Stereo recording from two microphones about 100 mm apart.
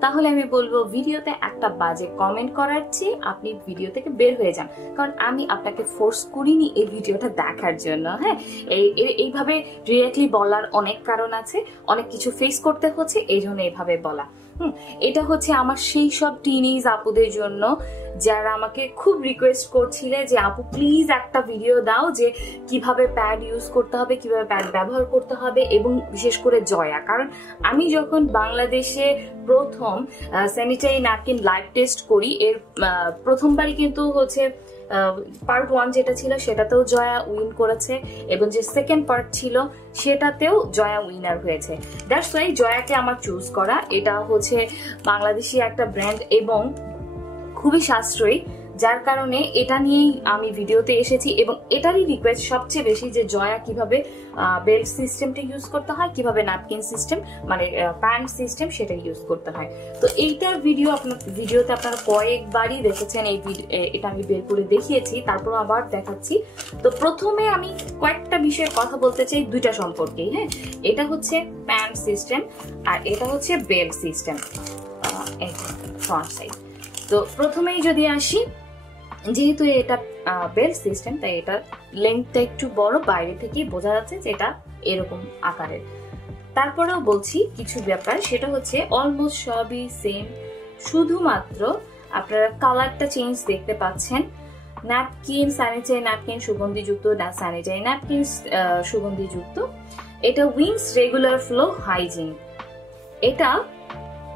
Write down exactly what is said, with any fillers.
তাহলে আমি বলবো ভিডিওতে একটা বাজে কমেন্ট করার চেয়ে আপনি ভিডিও থেকে বের হয়ে যান, কারণ আমি আপনাকে ফোর্স করিনি এই ভিডিওটা দেখার জন্য। হ্যাঁ, এইভাবে ডিরেক্টলি বলার অনেক কারণ আছে, অনেক কিছু ফেস করতে হচ্ছে, এই জন্য এইভাবে বলা। হুম এটা হচ্ছে আমার সেই সব টিনেজ আপুদের জন্য যারা আমাকে খুব রিকোয়েস্ট করছিলে যে আপু প্লিজ একটা ভিডিও দাও যে কিভাবে প্যাড ইউজ করতে হবে, কিভাবে প্যাড ব্যবহার করতে হবে, এবং বিশেষ করে জয়া। কারণ আমি যখন বাংলাদেশে প্রথম স্যানিটারি ন্যাপকিন লাইভ টেস্ট করি, এর প্রথমবারই কিন্তু হচ্ছে পার্ট ওয়ান যেটা ছিল সেটাতেও জয়া উইন করেছে, এবং যে সেকেন্ড পার্ট ছিল সেটাতেও জয়া উইনার হয়েছে। দ্যাটস ওয়াই জয়াকে আমার চুজ করা। এটা হচ্ছে বাংলাদেশি একটা ব্র্যান্ড এবং খুবই সাশ্রয়ী, যার কারণে এটা নিয়েই আমি ভিডিওতে এসেছি। এবং এটারই রিকোয়েস্ট সবচেয়ে বেশি যে জয়া কিভাবে বেল্ট সিস্টেমটা ইউজ করতে হয়, কিভাবে ন্যাপকিন সিস্টেম মানে প্যান্ট সিস্টেম সেটা ইউজ করতে হয়। তো এইটার ভিডিও আপনার ভিডিওতে আপনারা কয়েকবারই দেখেছেন, এই এটা আমি বের করে দেখিয়েছি, তারপর আবার দেখাচ্ছি। তো প্রথমে আমি কয়েকটা বিষয়ে কথা বলতে চাই দুইটা সম্পর্কে। হ্যাঁ, এটা হচ্ছে প্যান্ট সিস্টেম আর এটা হচ্ছে বেল্ট সিস্টেম ফ্রন্ট সাইড। তো প্রথমেই যদি আসি, যেহেতু এটা বেল্ট সিস্টেম তাই এটা লেন্থটা একটু বড়, বাইরে থেকে বোঝা যাচ্ছে যে এটা এরকম আকারের। তারপরেও বলছি কিছু ব্যাপার, সেটা হচ্ছে অলমোস্ট সবই সেম, শুধুমাত্র আপনারা কালারটা চেঞ্জ দেখতে পাচ্ছেন। ন্যাপকিন স্যানিটারি ন্যাপকিন সুগন্ধিযুক্ত, না স্যানিটারি ন্যাপকিন সুগন্ধিযুক্ত। এটা উইংস রেগুলার ফ্লো হাইজিন, এটা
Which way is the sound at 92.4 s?
20° left (ahead or behind).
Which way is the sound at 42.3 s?
30° left (ahead or behind).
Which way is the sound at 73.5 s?
15° left (ahead or behind).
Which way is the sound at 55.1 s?
20° left (ahead or behind).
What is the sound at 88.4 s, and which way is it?
A woman's voice, 25° left (ahead or behind).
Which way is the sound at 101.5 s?
25° left (ahead or behind).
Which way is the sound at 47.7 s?
25° left (ahead or behind).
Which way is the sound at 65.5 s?
25° left (ahead or behind).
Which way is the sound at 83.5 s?
20° left (ahead or behind).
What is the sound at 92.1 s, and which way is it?
Speech, 35° left (ahead or behind).